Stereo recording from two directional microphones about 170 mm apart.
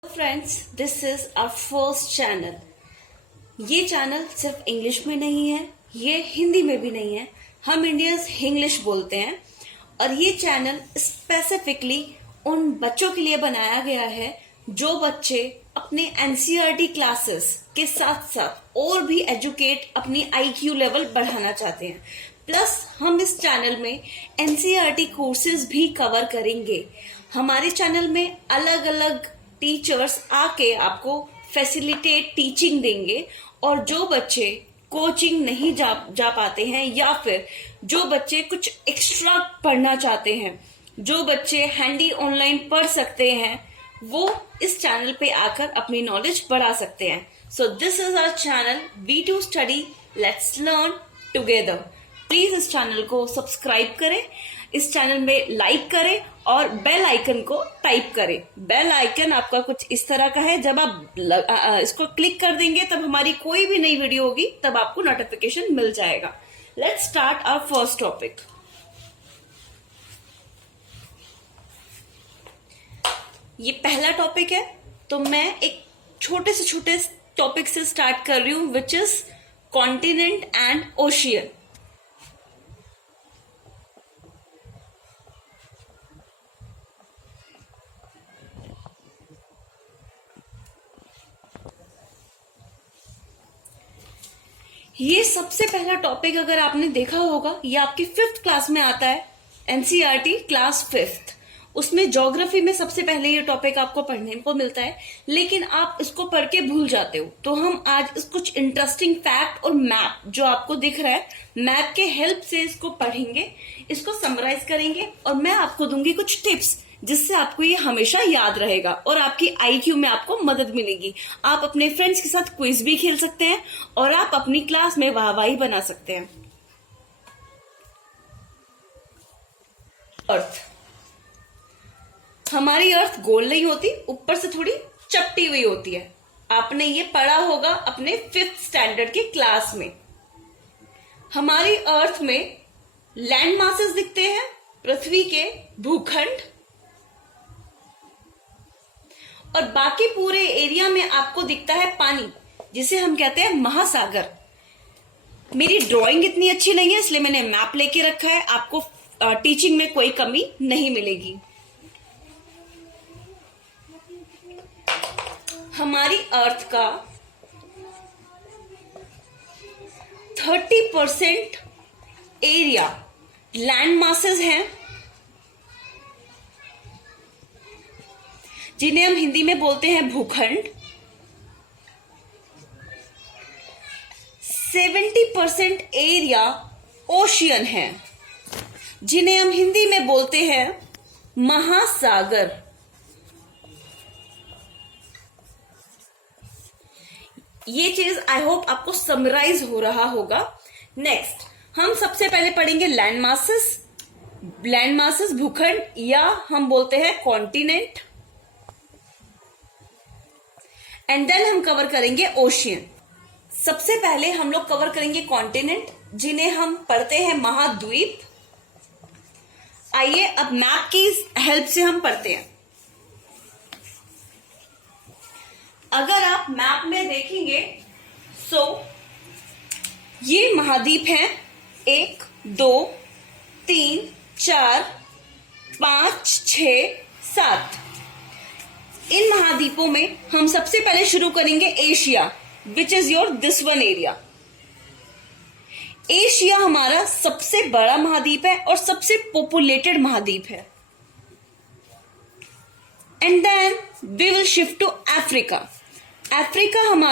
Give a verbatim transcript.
Friends, this is our first channel. ये channel सिर्फ English में नहीं है, ये हिंदी में भी नहीं है। हम इंडियंस इंग्लिश बोलते हैं और ये चैनल स्पेसिफिकली उन बच्चों के लिए बनाया गया है जो बच्चे अपने एनसीईआरटी क्लासेस के साथ साथ और भी एजुकेट अपनी आईक्यू लेवल बढ़ाना चाहते हैं। प्लस हम इस चैनल में एनसीईआरटी कोर्सेज भी कवर करेंगे। हमारे चैनल में अलग अलग टीचर्स आके आपको फैसिलिटेट टीचिंग देंगे और जो बच्चे कोचिंग नहीं जा जा पाते हैं या फिर जो बच्चे कुछ एक्स्ट्रा पढ़ना चाहते हैं, जो बच्चे हैंडी ऑनलाइन पढ़ सकते हैं, वो इस चैनल पे आकर अपनी नॉलेज बढ़ा सकते हैं। So this is our channel we to study, let's learn together. Please इस चैनल को सब्सक्राइब करें, इस चैनल में लाइक करें और बेल आइकन को टाइप करें। बेल आइकन आपका कुछ इस तरह का है, जब आप इसको क्लिक कर देंगे तब हमारी कोई भी नई वीडियो होगी तब आपको नोटिफिकेशन मिल जाएगा। Let's start our first topic. ये पहला टॉपिक है, तो मैं एक छोटे से छोटे टॉपिक से स्टार्ट कर रही हूं, which is continent and ocean. ये सबसे पहला टॉपिक अगर आपने देखा होगा, ये आपकी फिफ्थ क्लास में आता है, एनसीईआरटी क्लास फिफ्थ। उसमें ज्योग्राफी में सबसे पहले ये टॉपिक आपको पढ़ने को मिलता है, लेकिन आप इसको पढ़ के भूल जाते हो। तो हम आज इस कुछ इंटरेस्टिंग फैक्ट और मैप जो आपको दिख रहा है, मैप के हेल्प से इसको पढ़ेंगे, इसको समराइज करेंगे और मैं आपको दूंगी कुछ टिप्स जिससे आपको ये हमेशा याद रहेगा और आपकी आईक्यू में आपको मदद मिलेगी। आप अपने फ्रेंड्स के साथ क्विज भी खेल सकते हैं और आप अपनी क्लास में वाहवाही बना सकते हैं। अर्थ, हमारी अर्थ गोल नहीं होती, ऊपर से थोड़ी चपटी हुई होती है। आपने ये पढ़ा होगा अपने फिफ्थ स्टैंडर्ड की क्लास में। हमारी अर्थ में लैंड मासेस दिखते हैं, पृथ्वी के भूखंड, और बाकी पूरे एरिया में आपको दिखता है पानी, जिसे हम कहते हैं महासागर। मेरी ड्राइंग इतनी अच्छी नहीं है इसलिए मैंने मैप लेके रखा है, आपको टीचिंग में कोई कमी नहीं मिलेगी। हमारी अर्थ का तीस परसेंट एरिया लैंड मासेस हैं, जिन्हें हम हिंदी में बोलते हैं भूखंड। सत्तर परसेंट एरिया ओशियन है, जिन्हें हम हिंदी में बोलते हैं महासागर। ये चीज आई होप आपको समराइज हो रहा होगा। नेक्स्ट हम सबसे पहले पढ़ेंगे लैंड मासेस। लैंड मासेस भूखंड या हम बोलते हैं कॉन्टिनेंट, एंड देन हम कवर करेंगे ओशियन। सबसे पहले हम लोग कवर करेंगे कॉन्टिनेंट, जिन्हें हम पढ़ते हैं महाद्वीप। आइए अब मैप की हेल्प से हम पढ़ते हैं। अगर आप मैप में देखेंगे सो ये महाद्वीप हैं, एक, दो, तीन, चार, पांच, छह, सात। इन महाद्वीपों में हम सबसे पहले शुरू करेंगे Asia, which is your this one area. Asia हमारा सबसे बड़ा महाद्वीप है और सबसे पॉपुलेटेड महाद्वीप है। And then we will shift to Africa. Africa हमारा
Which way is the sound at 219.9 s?
65° right (ahead or behind).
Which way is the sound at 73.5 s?
65° right (ahead or behind).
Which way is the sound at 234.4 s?
55° right (ahead or behind).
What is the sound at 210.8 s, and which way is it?
A woman's voice, 65° right (ahead or behind).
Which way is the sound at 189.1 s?
55° right (ahead or behind).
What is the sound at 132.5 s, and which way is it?
Speech, 55° right (ahead or behind).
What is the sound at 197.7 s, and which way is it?
A woman's voice, 75° right (ahead or behind).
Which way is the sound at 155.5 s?
65° right (ahead or behind).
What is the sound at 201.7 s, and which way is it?
A woman's voice, 85° right.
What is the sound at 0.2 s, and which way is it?
A woman's voice, 55° right (ahead or behind).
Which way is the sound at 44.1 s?
60° right (ahead or behind).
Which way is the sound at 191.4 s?
65° right (ahead or behind).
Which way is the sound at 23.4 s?
60° right (ahead or behind).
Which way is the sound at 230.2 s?
55° right (ahead or behind).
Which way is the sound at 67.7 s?
50° right (ahead or behind).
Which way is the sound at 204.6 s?
70° right (ahead or behind).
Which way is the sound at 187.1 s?
60° right (ahead or behind).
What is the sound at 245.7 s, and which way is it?
A woman's voice, 55° right (ahead or behind).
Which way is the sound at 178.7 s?
60° right (ahead or behind).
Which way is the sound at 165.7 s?
70° right (ahead or behind).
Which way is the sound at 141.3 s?
60° right (ahead or behind).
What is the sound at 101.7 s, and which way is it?
A woman's voice, 70° right (ahead or behind).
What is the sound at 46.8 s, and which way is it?
A woman's voice, 50° right (ahead or behind).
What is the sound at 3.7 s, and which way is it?
A woman's voice, 55° right (ahead or behind).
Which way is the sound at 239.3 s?
60° right (ahead or behind).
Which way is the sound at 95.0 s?
50° right (ahead or behind).